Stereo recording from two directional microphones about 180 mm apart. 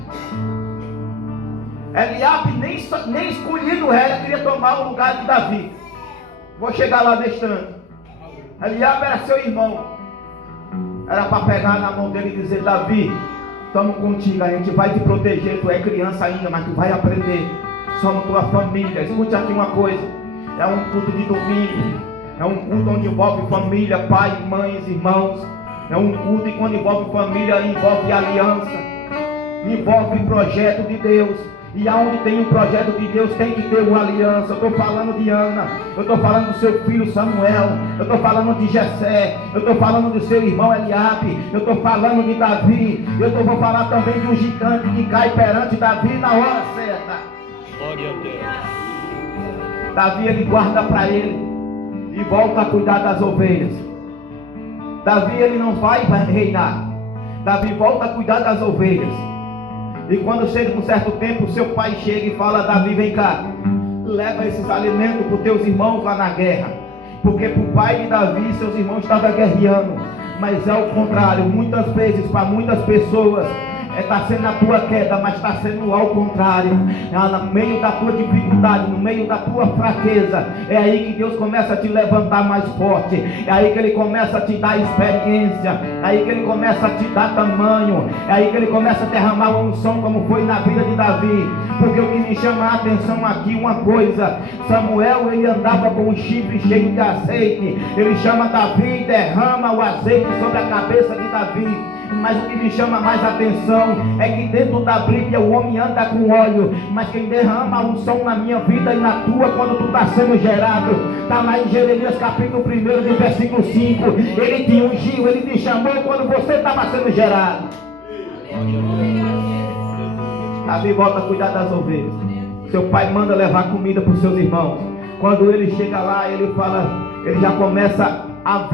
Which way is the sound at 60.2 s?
20° left (ahead or behind).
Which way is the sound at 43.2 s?
30° left (ahead or behind).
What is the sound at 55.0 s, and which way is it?
Music, 25° left (ahead or behind).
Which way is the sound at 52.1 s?
25° left (ahead or behind).